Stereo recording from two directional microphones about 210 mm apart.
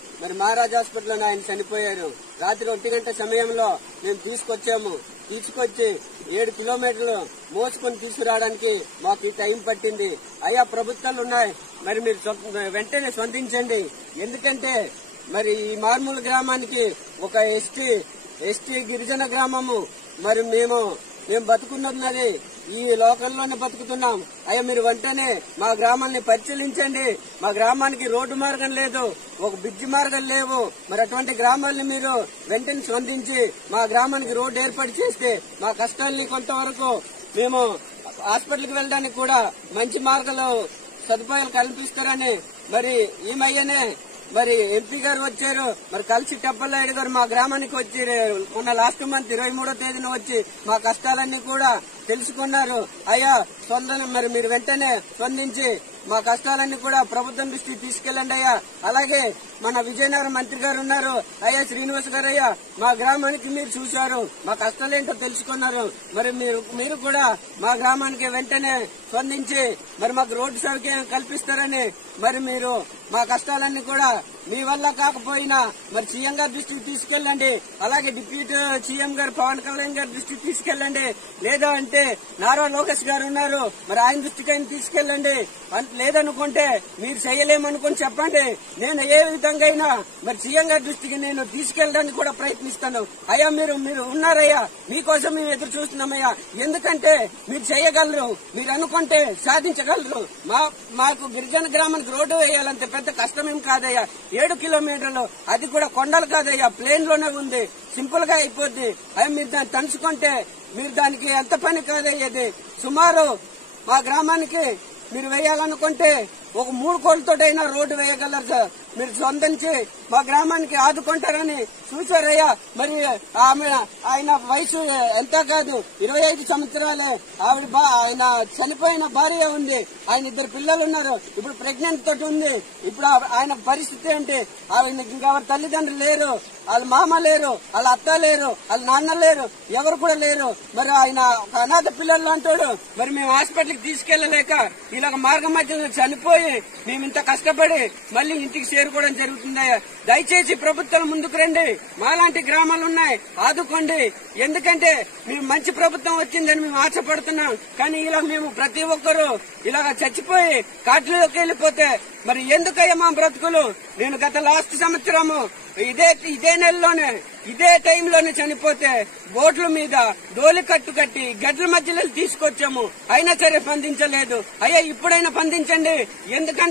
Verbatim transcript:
మరి మహారాజ్ హాస్పిటల్లో ఆయన చనిపోయారు. రాత్రి ఒంటి గంట సమయంలో మేము తీసుకొచ్చాము. తీసుకొచ్చి ఏడు కిలోమీటర్లు మోసుకొని తీసుకురావడానికి మాకు ఈ టైం పట్టింది. అయ్యా ప్రభుత్వాలు ఉన్నాయి, మరి మీరు వెంటనే స్పందించండి. ఎందుకంటే మరి ఈ మార్మూల గ్రామానికి ఒక ఎస్టీ ఎస్టీ గిరిజన గ్రామము. మరి మేము మేము బతుకున్నది ఈ లోకల్లోనే బతుకుతున్నాం. అయ్యా మీరు వెంటనే మా గ్రామాన్ని పరిశీలించండి. మా గ్రామానికి రోడ్డు మార్గం లేదు, ఒక బ్రిడ్జి మార్గం లేవు. మరి అటువంటి గ్రామాలని మీరు వెంటనే స్పందించి మా గ్రామానికి రోడ్డు ఏర్పాటు చేస్తే మా కష్టాల్ని కొంతవరకు మేము హాస్పిటల్కి వెళ్ళడానికి కూడా మంచి మార్గాలు సదుపాయాలు కల్పిస్తారని మరి ఈమయ్యనే మరి ఎంపీ గారు వచ్చారు. మరి కలిసి టెప్పలనాయుడు గారు మా గ్రామానికి వచ్చి మొన్న లాస్ట్ మంత్ ఇరవై మూడో తేదీన వచ్చి మా కష్టాలన్నీ కూడా తెలుసుకున్నారు. అయ్యా సొంతం మరి మీరు వెంటనే స్పందించి మా కష్టాలన్నీ కూడా ప్రభుత్వం దృష్టికి తీసుకెళ్లండి అయ్యా. అలాగే మన విజయనగరం మంత్రి గారు ఉన్నారు, అయ్యా శ్రీనివాస్ గారు. అయ్యా మా గ్రామానికి మీరు చూశారు, మా కష్టాలేంటో తెలుసుకున్నారు. మరి మీరు మీరు కూడా మా గ్రామానికి వెంటనే స్పందించి మరి మాకు రోడ్డు సౌకర్యం కల్పిస్తారని మరి మీరు మా కష్టాలన్నీ కూడా మీ వల్ల కాకపోయినా మరి సీఎం గారి దృష్టికి తీసుకెళ్లండి. అలాగే డిప్యూటీ సీఎం గారు పవన్ కళ్యాణ్ గారి దృష్టికి తీసుకెళ్లండి. లేదా అంటే నారా లోకేష్ గారు ఉన్నారు, మరి ఆయన దృష్టికి ఆయన తీసుకెళ్లండి. లేదనుకుంటే మీరు చేయలేమనుకుని చెప్పండి. నేను ఏ విధంగా అయినా మరి సీఎం గారి దృష్టికి నేను తీసుకెళ్లడానికి కూడా ప్రయత్నిస్తాను. అయ్యా మీరు మీరు ఉన్నారయ్యా, మీకోసం మేము ఎదురు చూస్తున్నామయ్యా. ఎందుకంటే మీరు చేయగలరు, మీరు అనుకుంటే సాధించగలరు. మా మాకు గిరిజన గ్రామానికి రోడ్డు వేయాలంటే పెద్ద కష్టమేం కాదయ్యా. ఏడు కిలోమీటర్లు, అది కూడా కొండలు కాదయ్యా, ప్లేన్ లోనే ఉంది, సింపుల్ గా అయిపోద్ది. అయ్యా మీరు దాన్ని తలుచుకుంటే మీరు దానికి ఎంత పని కాదయ్యేది. సుమారు మా గ్రామానికి మీరు వేయాలనుకుంటే ఒక మూడు కోట్లతోటైనా రోడ్డు వేయగలరు సార్. మీరు స్పందించి మా గ్రామానికి ఆదుకుంటారని చూసారయ్యా. మరి ఆమె ఆయన వయసు ఎంత కాదు, ఇరవై ఐదు సంవత్సరాలే. ఆవిడ ఆయన చనిపోయిన భార్య ఉంది, ఆయన ఇద్దరు పిల్లలు ఉన్నారు, ఇప్పుడు ప్రెగ్నెంట్ తోటి ఉంది. ఇప్పుడు ఆయన పరిస్థితి ఏంటి? ఆవిడ ఇంకా తల్లిదండ్రులు లేరు, వాళ్ళ మామ లేరు, వాళ్ళ అత్త లేరు, వాళ్ళ నాన్న లేరు, ఎవరు కూడా లేరు. మరి ఆయన అనాథ పిల్లలు అంటాడు. మరి మేము హాస్పిటల్కి తీసుకెళ్లలేక ఇలాగ మార్గ మధ్యలో చనిపోయి మేము ఇంత కష్టపడి మళ్లీ ఇంటికి చేరుకోవడం జరుగుతుందా? దయచేసి ప్రభుత్వాలు ముందుకు రండి. మాలాంటి గ్రామాలు ఉన్నాయి, ఆదుకోండి. ఎందుకంటే మేము మంచి ప్రభుత్వం వచ్చిందని మేము ఆశపడుతున్నాం. కానీ ఇలా మేము ప్రతి ఒక్కరూ ఇలాగ చచ్చిపోయి కాట్లలోకి వెళ్లిపోతే మరి ఎందుకయ్యా మా బ్రతుకులు? నేను గత లాస్ట్ సంవత్సరము ఇదే ఇదే నెలలోనే ఇదే టైంలోనే చనిపోతే బోట్ల మీద డోలి కట్టు కట్టి గడ్ల మధ్యలో తీసుకొచ్చాము, అయినా సరే స్పందించలేదు. అయ్యా ఇప్పుడైనా స్పందించండి. ఎందుకంటే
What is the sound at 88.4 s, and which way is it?
A man's voice, 15° right (ahead or behind).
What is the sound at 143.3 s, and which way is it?
A man's voice, 40° right (ahead or behind).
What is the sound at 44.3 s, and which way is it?
A man's voice, 20° right (ahead or behind).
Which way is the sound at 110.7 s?
15° right (ahead or behind).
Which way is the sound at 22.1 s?
20° right (ahead or behind).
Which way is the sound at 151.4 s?
45° right (ahead or behind).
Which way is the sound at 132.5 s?
20° right (ahead or behind).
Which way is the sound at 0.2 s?
15° right (ahead or behind).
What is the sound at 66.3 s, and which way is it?
A man's voice, 20° right (ahead or behind).